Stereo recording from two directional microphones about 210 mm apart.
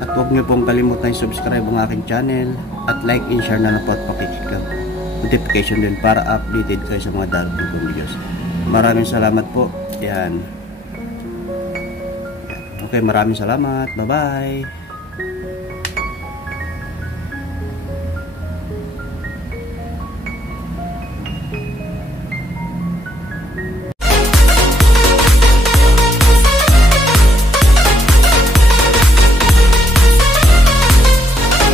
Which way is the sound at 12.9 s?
55° left (ahead or behind).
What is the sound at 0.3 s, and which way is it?
Speech, 55° left (ahead or behind).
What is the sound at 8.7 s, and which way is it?
Speech, 55° left (ahead or behind).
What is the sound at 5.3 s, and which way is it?
Speech, 55° left (ahead or behind).